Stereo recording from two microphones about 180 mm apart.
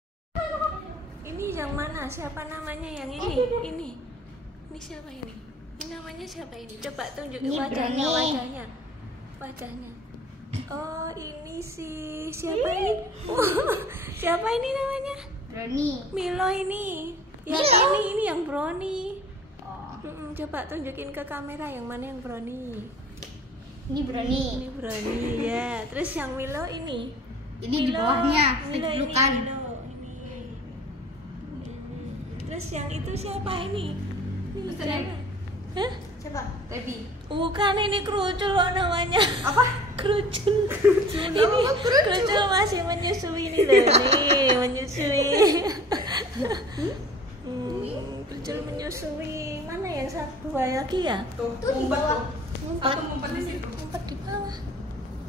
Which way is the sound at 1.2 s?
15° right (ahead or behind).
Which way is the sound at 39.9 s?
30° right (ahead or behind).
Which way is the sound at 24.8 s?
10° right (ahead or behind).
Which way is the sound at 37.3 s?
25° right (ahead or behind).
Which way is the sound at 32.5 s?
40° right (ahead or behind).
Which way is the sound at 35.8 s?
25° right (ahead or behind).